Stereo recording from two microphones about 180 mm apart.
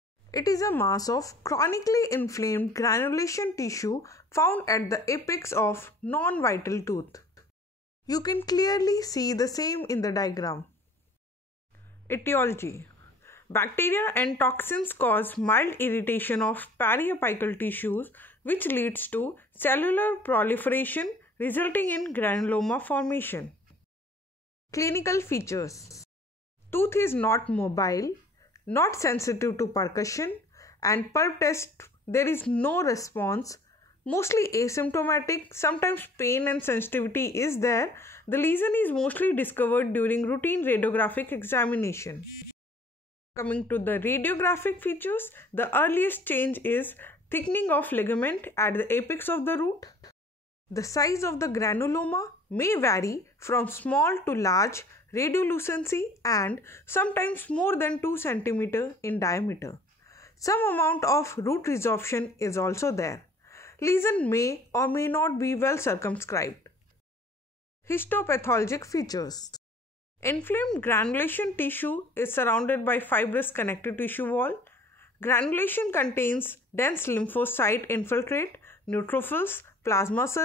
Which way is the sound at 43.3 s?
10° left (ahead or behind).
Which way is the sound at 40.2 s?
10° left (ahead or behind).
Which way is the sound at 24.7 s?
15° left (ahead or behind).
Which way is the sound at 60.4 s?
10° left (ahead or behind).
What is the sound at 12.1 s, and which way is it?
A woman's voice, 15° left (ahead or behind).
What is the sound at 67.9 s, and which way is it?
Speech, 10° left (ahead or behind).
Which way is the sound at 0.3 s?
20° left (ahead or behind).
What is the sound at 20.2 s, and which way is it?
A woman's voice, 10° left (ahead or behind).